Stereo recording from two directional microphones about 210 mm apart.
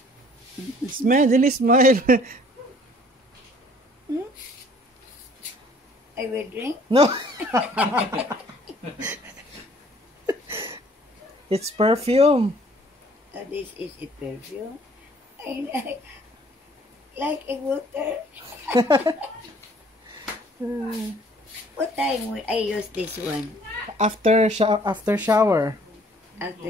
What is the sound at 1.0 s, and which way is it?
Speech, 40° right (ahead or behind).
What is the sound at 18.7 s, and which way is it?
Speech, 20° right (ahead or behind).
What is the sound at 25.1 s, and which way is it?
Speech, 10° right (ahead or behind).